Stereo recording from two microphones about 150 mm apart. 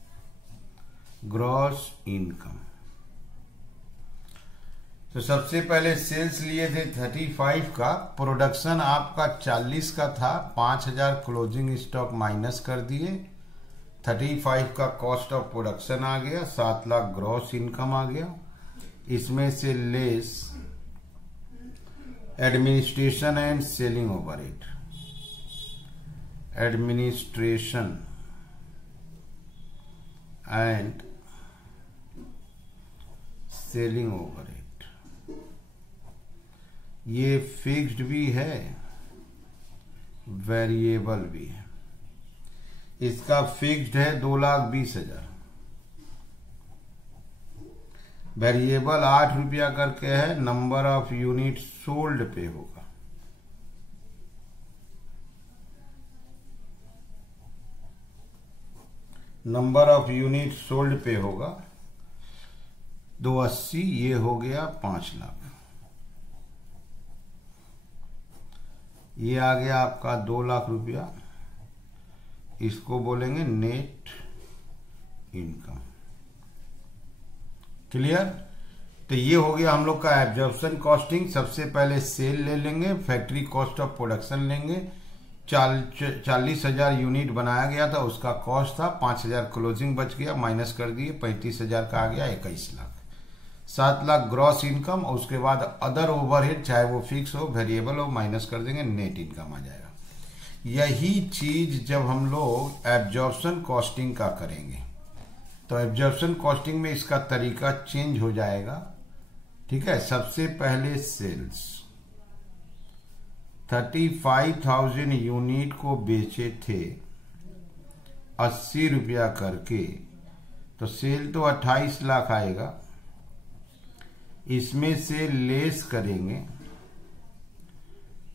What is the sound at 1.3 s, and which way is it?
Speech, 5° left (ahead or behind).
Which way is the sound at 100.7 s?
Centre (ahead or behind).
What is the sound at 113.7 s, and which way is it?
A man's voice, 15° left (ahead or behind).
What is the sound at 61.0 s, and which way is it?
Speech, 5° left (ahead or behind).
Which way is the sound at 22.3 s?
20° left (ahead or behind).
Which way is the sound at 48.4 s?
20° left (ahead or behind).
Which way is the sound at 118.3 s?
10° left (ahead or behind).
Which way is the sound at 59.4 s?
20° left (ahead or behind).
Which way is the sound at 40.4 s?
10° left (ahead or behind).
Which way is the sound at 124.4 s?
10° left (ahead or behind).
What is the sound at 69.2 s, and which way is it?
A man's voice, centre (ahead or behind).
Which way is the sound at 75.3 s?
5° left (ahead or behind).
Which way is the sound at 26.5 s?
10° left (ahead or behind).